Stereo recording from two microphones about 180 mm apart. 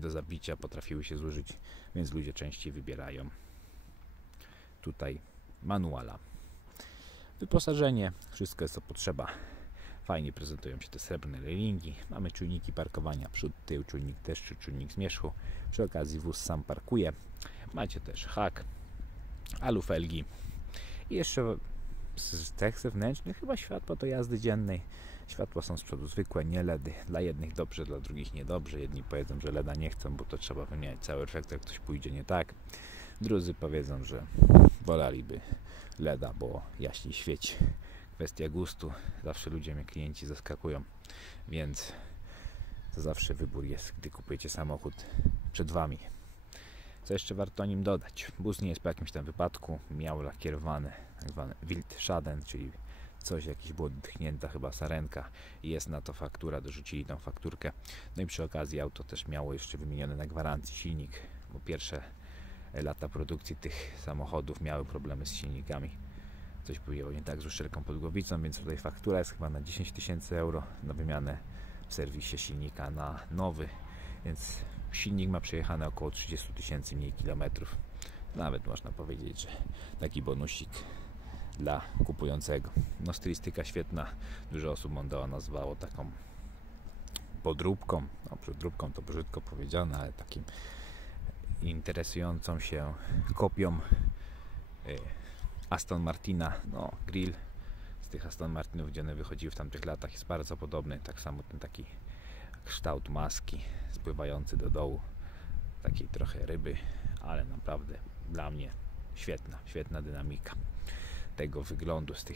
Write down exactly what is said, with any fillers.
do zabicia potrafiły się złożyć, więc ludzie częściej wybierają tutaj manuala. Wyposażenie, wszystko jest co potrzeba. Fajnie prezentują się te srebrne railingi. Mamy czujniki parkowania, przód, tył, czujnik deszczu, czujnik zmierzchu. Przy okazji wóz sam parkuje. Macie też hak, alufelgi i jeszcze z tych zewnętrznych chyba światła do jazdy dziennej. Światła są z przodu zwykłe, nie ledy. Dla jednych dobrze, dla drugich niedobrze. Jedni powiedzą, że leda nie chcą, bo to trzeba wymieniać cały efekt, jak ktoś pójdzie nie tak. Drudzy powiedzą, że woleliby leda, bo jaśniej świeci. Kwestia gustu. Zawsze ludzie mnie klienci zaskakują, więc to zawsze wybór jest, gdy kupujecie samochód przed Wami. Co jeszcze warto o nim dodać? Bus nie jest po jakimś tam wypadku. Miał lakierowane tak zwane Wildschaden, czyli coś, jakieś było dotknięta chyba sarenka i jest na to faktura, dorzucili tą fakturkę. No i przy okazji auto też miało jeszcze wymieniony na gwarancji silnik, bo pierwsze lata produkcji tych samochodów miały problemy z silnikami. Coś było nie tak z uszczelką pod głowicą, więc tutaj faktura jest chyba na dziesięć tysięcy euro na wymianę w serwisie silnika na nowy, więc silnik ma przejechane około trzydzieści tysięcy mniej kilometrów. Nawet można powiedzieć, że taki bonusik dla kupującego. No, stylistyka świetna. Dużo osób Mondeo nazwało taką podróbką. No, podróbką to brzydko powiedziane, ale takim interesującą się kopią y, Aston Martina. No, grill z tych Aston Martinów, gdzie one wychodziły w tamtych latach, jest bardzo podobny. Tak samo ten taki kształt maski spływający do dołu, takiej trochę ryby, ale naprawdę dla mnie świetna, świetna dynamika tego wyglądu z tych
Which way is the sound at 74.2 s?
15° right (ahead or behind).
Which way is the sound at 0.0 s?
Centre (ahead or behind).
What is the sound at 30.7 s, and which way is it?
Speech, 5° left (ahead or behind).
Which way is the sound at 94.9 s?
Centre (ahead or behind).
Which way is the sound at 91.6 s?
5° right (ahead or behind).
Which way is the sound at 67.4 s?
5° right (ahead or behind).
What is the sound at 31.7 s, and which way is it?
Speech, 10° right (ahead or behind).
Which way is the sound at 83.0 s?
5° right (ahead or behind).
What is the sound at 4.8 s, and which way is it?
Speech, 10° right (ahead or behind).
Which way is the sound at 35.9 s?
20° right (ahead or behind).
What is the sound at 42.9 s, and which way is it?
Speech, 15° right (ahead or behind).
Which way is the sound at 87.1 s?
15° right (ahead or behind).